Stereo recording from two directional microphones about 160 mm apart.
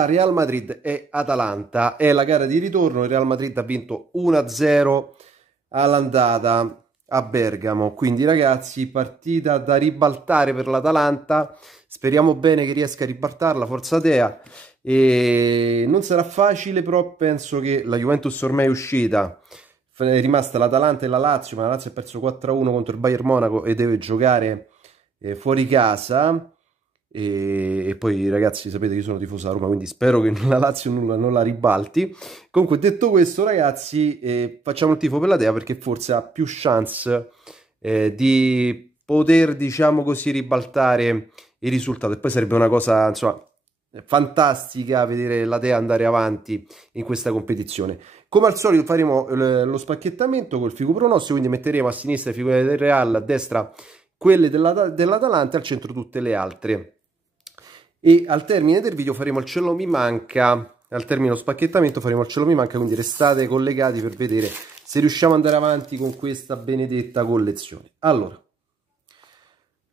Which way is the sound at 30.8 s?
45° right (ahead or behind).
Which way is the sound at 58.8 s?
15° right (ahead or behind).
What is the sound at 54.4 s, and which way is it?
Speech, 35° right (ahead or behind).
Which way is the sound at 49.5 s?
40° right (ahead or behind).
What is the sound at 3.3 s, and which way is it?
Speech, 20° right (ahead or behind).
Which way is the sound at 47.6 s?
40° right (ahead or behind).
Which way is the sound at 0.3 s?
15° right (ahead or behind).